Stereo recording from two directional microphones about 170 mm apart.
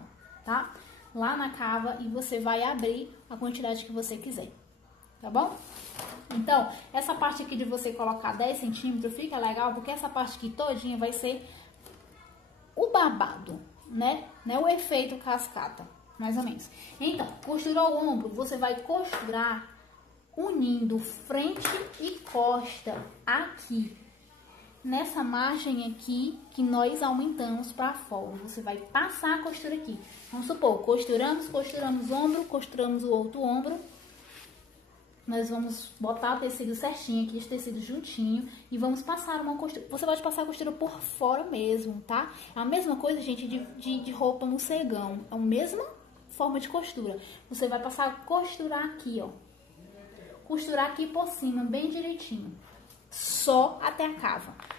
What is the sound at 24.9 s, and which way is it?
A woman's voice, 20° left (ahead or behind).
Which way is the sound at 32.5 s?
40° left (ahead or behind).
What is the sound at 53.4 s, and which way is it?
Speech, 35° left (ahead or behind).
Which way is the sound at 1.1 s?
20° left (ahead or behind).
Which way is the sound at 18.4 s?
20° left (ahead or behind).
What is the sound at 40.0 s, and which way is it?
A woman's voice, 35° left (ahead or behind).